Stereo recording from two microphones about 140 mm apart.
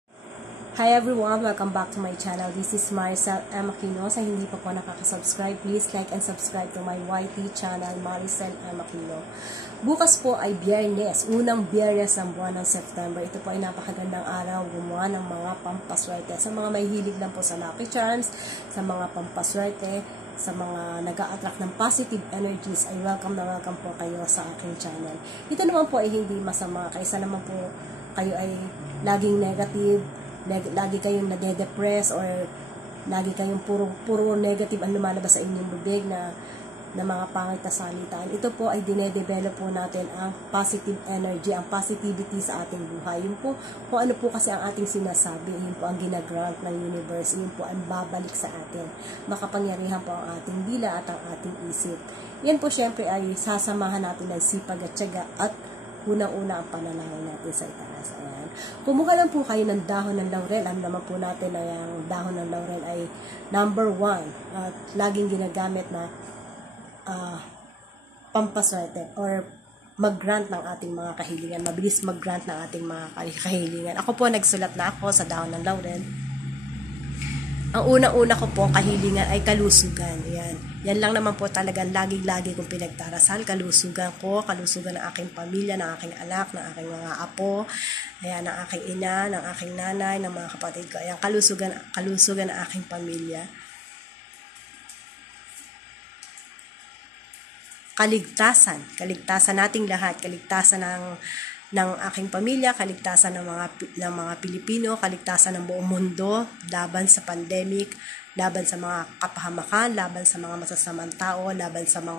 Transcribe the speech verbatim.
Hi everyone! Welcome back to my channel. This is Maricel M. Aquino. Sa hindi pa po nakaka-subscribe, please like and subscribe to my Y T channel, Maricel M. Aquino. Bukas po ay Biyernes, unang Biyernes ng buwan ng September. Ito po ay napakagandang araw, gumawa ng mga pampaswerte. Sa mga may hilig lang po sa Lucky Charms, sa mga pampaswerte, sa mga nag-a-attract ng positive energies, ay welcome na welcome po kayo sa aking channel. Ito naman po ay hindi masama, kaysa naman po kayo ay laging negative, lagi kayong nade-depress or lagi kayong puro, puro negative ang lumalabas sa inyong bibig na, na mga pangit na salitaan. Ito po ay dinedevelop po natin ang positive energy, ang positivity sa ating buhay. Yun po, kung ano po kasi ang ating sinasabi, yun po ang ginagrant ng universe, yun po ang babalik sa atin. Makapangyarihan po ang ating dila at ang ating isip. Yan po syempre ay sasamahan natin ng sipag at tiyaga at unang-una ang panalangin natin sa itaas. Ayan. Kumuha lang po kayo ng dahon ng laurel. Alam naman po natin na yung dahon ng laurel ay number one at laging ginagamit na uh, pampaswerte or mag-grant ng ating mga kahilingan. Mabilis mag-grant ng ating mga kahilingan. Ako po nagsulat na ako sa dahon ng laurel. Ang unang-una ko po kahilingan ay kalusugan. Yan. Yan lang naman po talagang lagi-lagi kong pinagdarasal. Kalusugan ko, kalusugan ng aking pamilya, ng aking anak, ng aking mga apo, ayan, ng aking ina, ng aking nanay, ng mga kapatid ko. Ayan, kalusugan, kalusugan ng aking pamilya. Kaligtasan. Kaligtasan nating lahat. Kaligtasan ng ng aking pamilya, kaligtasan ng mga ng mga Pilipino, kaligtasan ng buong mundo laban sa pandemic, laban sa mga kapahamakan, laban sa mga masasamang tao, laban sa mga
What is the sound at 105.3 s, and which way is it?
A woman's voice, 5° right (ahead or behind).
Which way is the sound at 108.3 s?
25° right (ahead or behind).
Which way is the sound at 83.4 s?
30° right (ahead or behind).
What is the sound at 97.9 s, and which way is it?
Speech, 30° right (ahead or behind).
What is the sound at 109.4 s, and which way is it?
A woman's voice, 5° right (ahead or behind).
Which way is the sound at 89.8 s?
20° right (ahead or behind).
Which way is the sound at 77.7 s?
25° right (ahead or behind).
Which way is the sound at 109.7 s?
25° right (ahead or behind).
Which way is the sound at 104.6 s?
25° right (ahead or behind).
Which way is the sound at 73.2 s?
30° right (ahead or behind).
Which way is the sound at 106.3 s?
25° right (ahead or behind).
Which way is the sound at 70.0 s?
25° right (ahead or behind).